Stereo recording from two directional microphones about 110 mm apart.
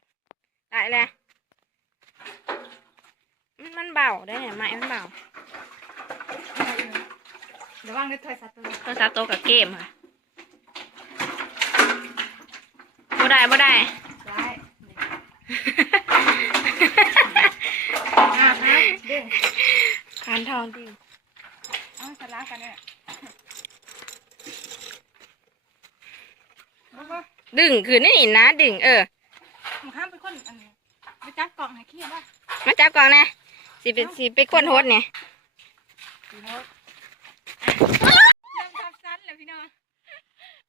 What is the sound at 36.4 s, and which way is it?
Speech, 10° left (ahead or behind).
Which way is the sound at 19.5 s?
15° left (ahead or behind).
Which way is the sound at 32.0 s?
20° left (ahead or behind).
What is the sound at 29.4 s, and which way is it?
Dog, 20° left (ahead or behind).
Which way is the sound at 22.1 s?
10° right (ahead or behind).